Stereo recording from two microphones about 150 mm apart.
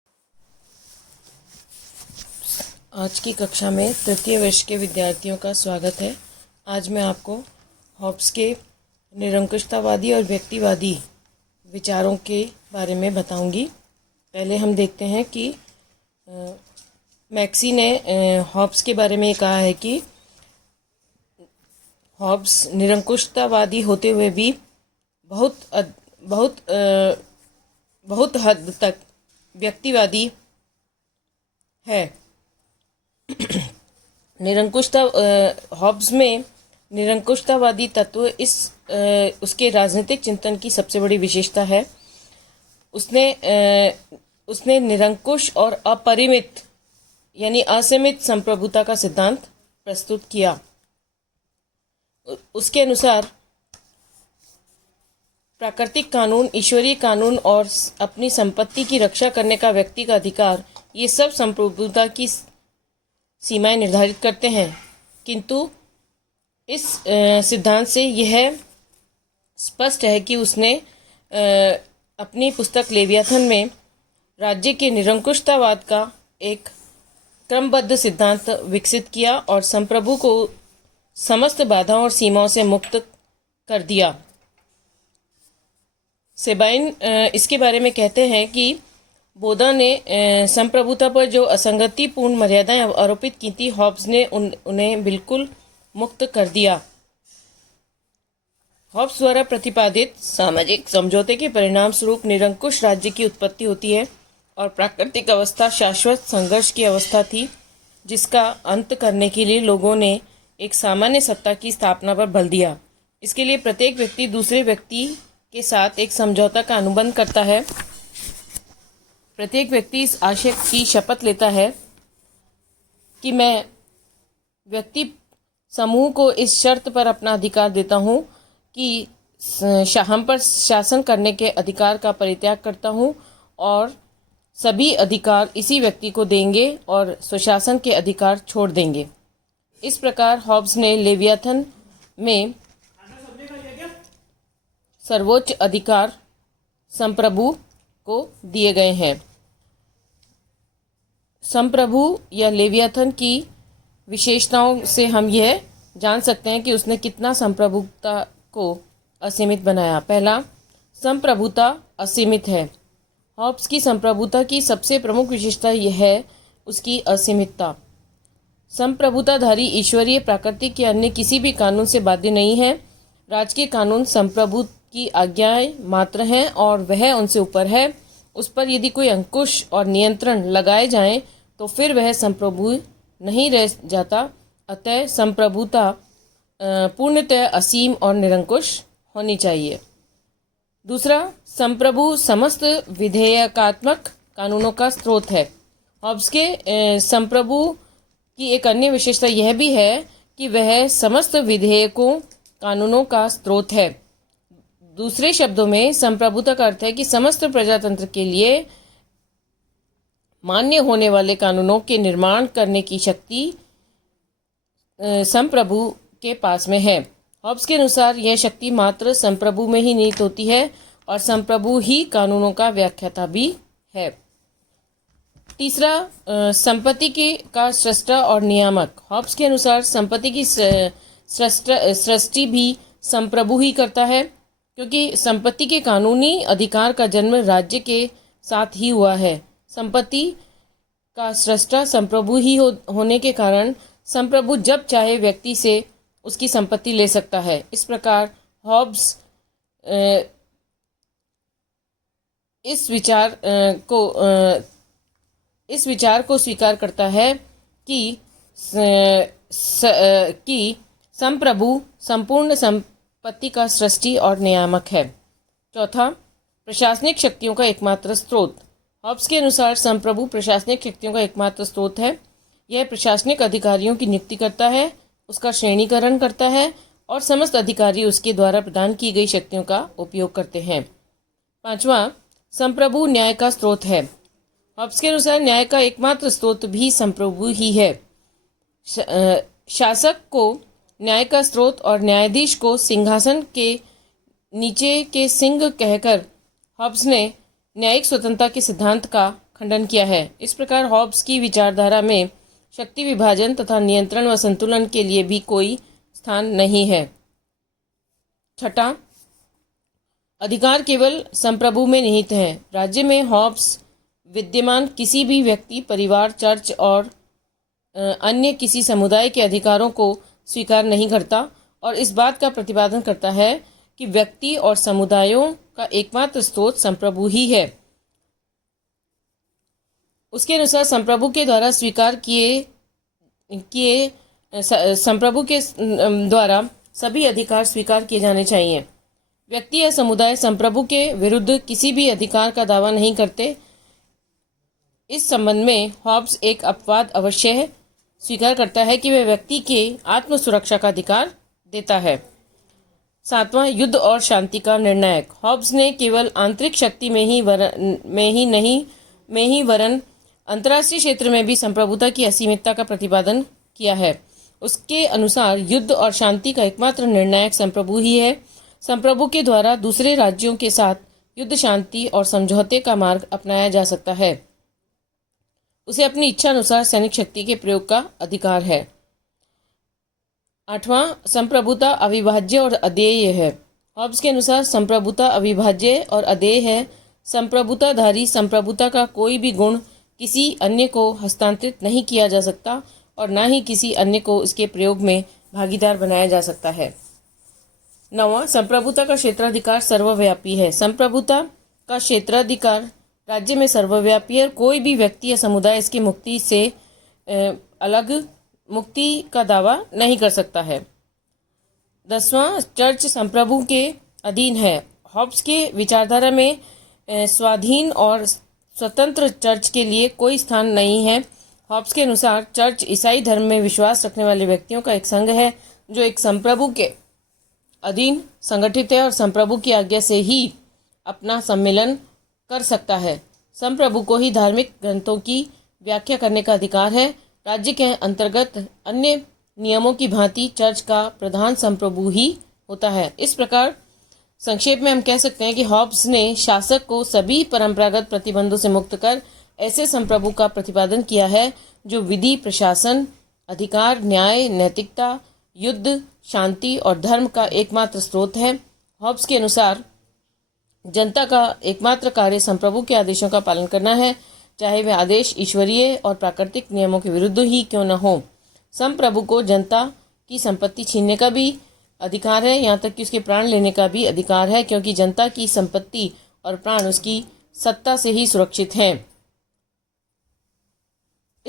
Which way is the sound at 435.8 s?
30° left (ahead or behind).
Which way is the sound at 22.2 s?
40° left (ahead or behind).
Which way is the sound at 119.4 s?
40° left (ahead or behind).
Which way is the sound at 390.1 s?
40° left (ahead or behind).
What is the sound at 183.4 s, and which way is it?
A woman's voice, 35° left (ahead or behind).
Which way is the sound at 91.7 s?
40° left (ahead or behind).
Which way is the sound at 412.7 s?
45° left (ahead or behind).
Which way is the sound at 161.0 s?
35° left (ahead or behind).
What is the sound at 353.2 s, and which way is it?
A woman's voice, 45° left (ahead or behind).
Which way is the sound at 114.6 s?
40° left (ahead or behind).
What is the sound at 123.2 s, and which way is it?
Speech, 40° left (ahead or behind).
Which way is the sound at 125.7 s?
30° left (ahead or behind).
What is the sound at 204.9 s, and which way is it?
A woman's voice, 40° left (ahead or behind).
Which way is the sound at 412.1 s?
45° left (ahead or behind).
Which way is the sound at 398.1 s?
50° left (ahead or behind).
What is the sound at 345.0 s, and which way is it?
A woman's voice, 40° left (ahead or behind).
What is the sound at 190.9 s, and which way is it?
A woman's voice, 35° left (ahead or behind).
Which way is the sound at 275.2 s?
40° left (ahead or behind).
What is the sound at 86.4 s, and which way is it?
Speech, 45° left (ahead or behind).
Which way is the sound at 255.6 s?
35° left (ahead or behind).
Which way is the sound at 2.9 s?
35° left (ahead or behind).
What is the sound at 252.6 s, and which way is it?
A woman's voice, 35° left (ahead or behind).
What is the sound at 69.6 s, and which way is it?
Speech, 40° left (ahead or behind).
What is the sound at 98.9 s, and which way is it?
A woman's voice, 40° left (ahead or behind).